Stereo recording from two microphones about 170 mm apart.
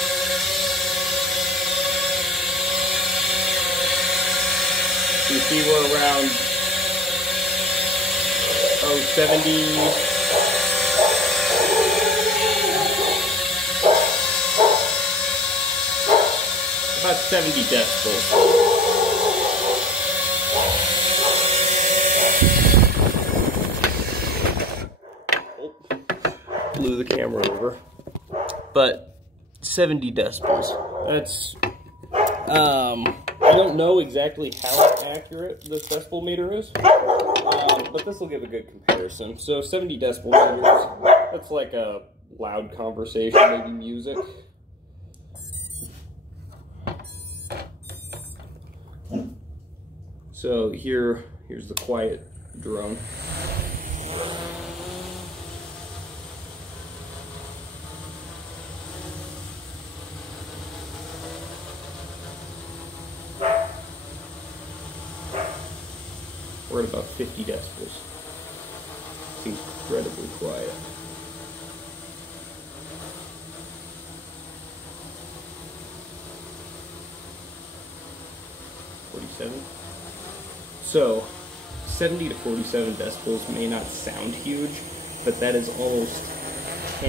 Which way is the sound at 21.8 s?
45° right (ahead or behind).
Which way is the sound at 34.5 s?
40° right (ahead or behind).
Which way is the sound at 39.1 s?
40° right (ahead or behind).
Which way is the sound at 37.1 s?
70° right (ahead or behind).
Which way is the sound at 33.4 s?
35° right (ahead or behind).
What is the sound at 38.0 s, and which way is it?
Speech, 55° right (ahead or behind).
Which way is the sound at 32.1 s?
50° right (ahead or behind).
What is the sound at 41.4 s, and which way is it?
Speech, 25° right (ahead or behind).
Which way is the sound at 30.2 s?
40° right (ahead or behind).